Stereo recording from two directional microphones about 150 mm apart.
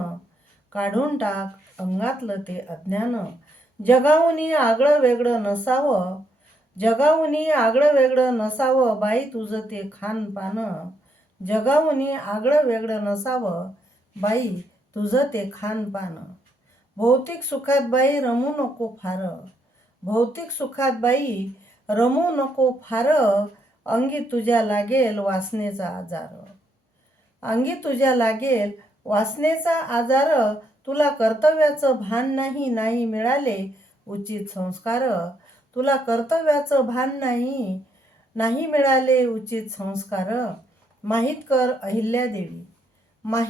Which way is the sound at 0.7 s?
10° left (ahead or behind).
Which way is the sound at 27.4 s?
15° left (ahead or behind).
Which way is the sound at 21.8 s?
15° left (ahead or behind).